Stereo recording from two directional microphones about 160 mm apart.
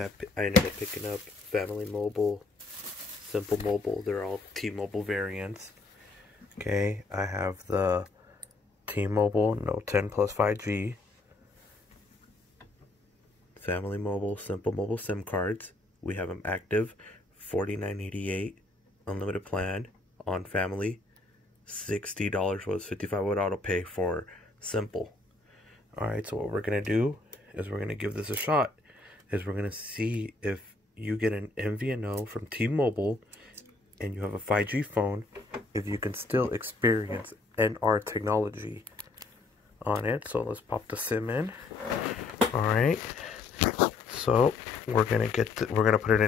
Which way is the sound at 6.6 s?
5° right (ahead or behind).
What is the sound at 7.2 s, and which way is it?
Speech, 20° right (ahead or behind).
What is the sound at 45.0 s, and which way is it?
Speech, centre (ahead or behind).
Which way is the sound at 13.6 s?
10° left (ahead or behind).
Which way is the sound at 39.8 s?
10° right (ahead or behind).